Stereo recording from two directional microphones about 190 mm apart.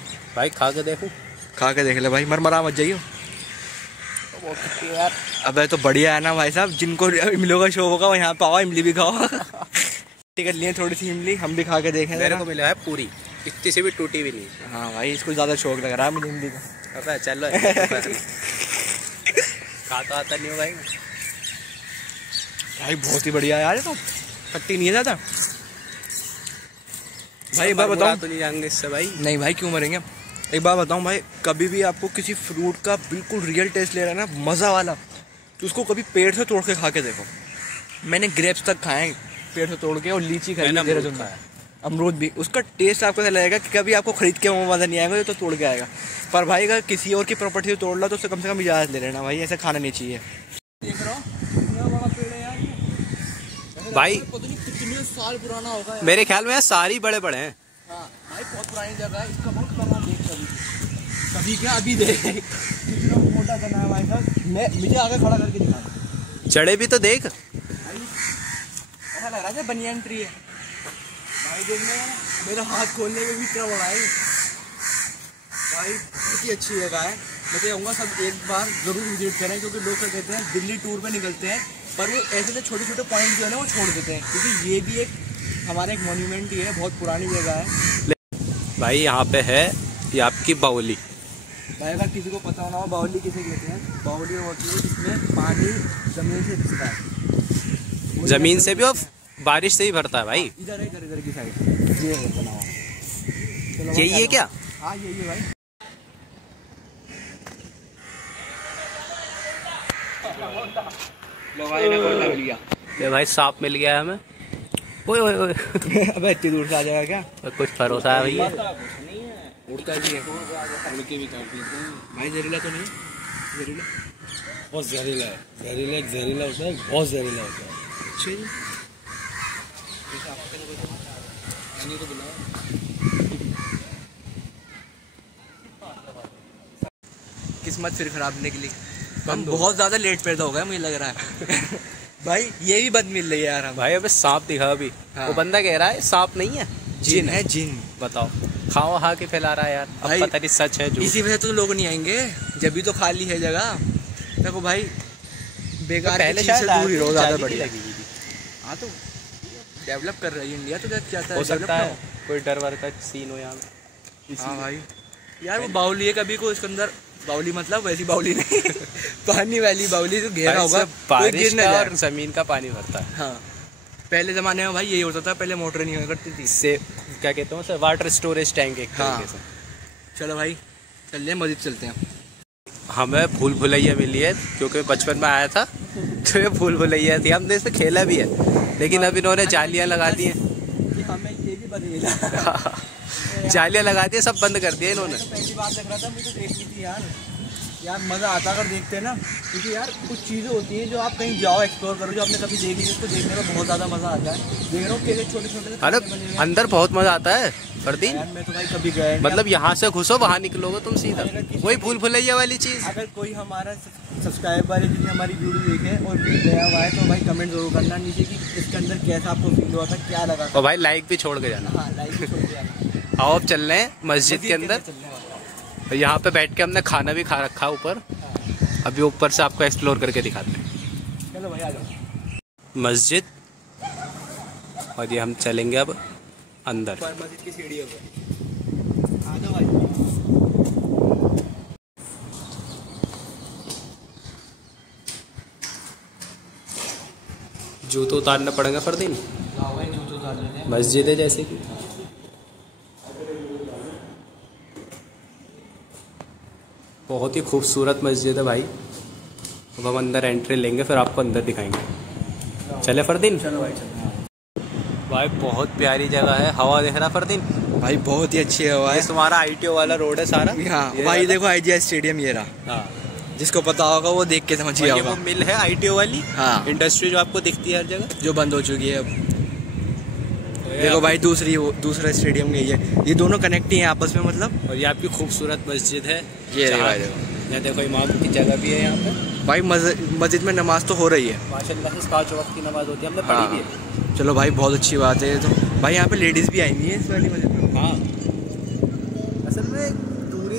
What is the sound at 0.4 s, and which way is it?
Speech, 25° right (ahead or behind).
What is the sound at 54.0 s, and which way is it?
Speech, 5° right (ahead or behind).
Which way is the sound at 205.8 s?
15° left (ahead or behind).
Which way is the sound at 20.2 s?
20° right (ahead or behind).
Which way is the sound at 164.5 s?
10° left (ahead or behind).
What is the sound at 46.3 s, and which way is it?
Speech, 10° left (ahead or behind).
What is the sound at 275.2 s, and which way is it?
Speech, 15° left (ahead or behind).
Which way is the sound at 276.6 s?
25° left (ahead or behind).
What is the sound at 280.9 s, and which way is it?
Speech, centre (ahead or behind).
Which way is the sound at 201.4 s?
Centre (ahead or behind).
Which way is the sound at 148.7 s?
10° right (ahead or behind).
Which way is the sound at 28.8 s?
30° right (ahead or behind).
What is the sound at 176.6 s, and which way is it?
Speech, 5° right (ahead or behind).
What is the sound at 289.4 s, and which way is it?
Speech, centre (ahead or behind).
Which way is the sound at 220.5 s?
20° left (ahead or behind).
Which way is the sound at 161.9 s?
5° right (ahead or behind).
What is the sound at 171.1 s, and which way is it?
Speech, 5° right (ahead or behind).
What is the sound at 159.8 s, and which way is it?
Speech, 5° left (ahead or behind).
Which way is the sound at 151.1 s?
10° left (ahead or behind).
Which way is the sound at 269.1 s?
10° left (ahead or behind).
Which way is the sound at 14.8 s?
10° left (ahead or behind).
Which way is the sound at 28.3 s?
15° right (ahead or behind).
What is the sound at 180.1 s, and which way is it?
Speech, 15° left (ahead or behind).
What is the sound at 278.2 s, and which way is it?
Speech, 5° right (ahead or behind).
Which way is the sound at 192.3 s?
15° left (ahead or behind).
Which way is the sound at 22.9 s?
10° left (ahead or behind).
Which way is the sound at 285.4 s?
30° left (ahead or behind).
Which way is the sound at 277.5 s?
25° left (ahead or behind).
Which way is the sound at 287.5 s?
45° left (ahead or behind).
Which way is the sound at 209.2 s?
20° left (ahead or behind).